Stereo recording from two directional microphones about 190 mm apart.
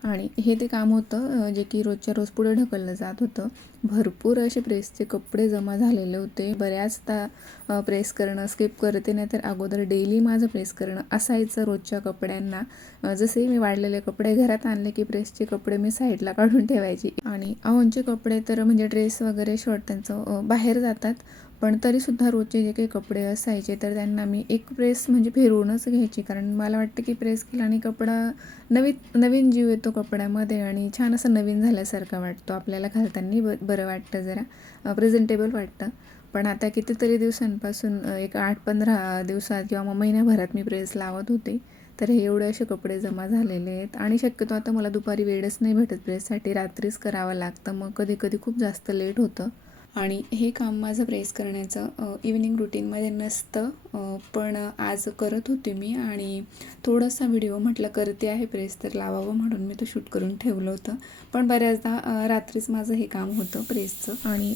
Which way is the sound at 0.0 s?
20° left (ahead or behind).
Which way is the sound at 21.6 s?
15° left (ahead or behind).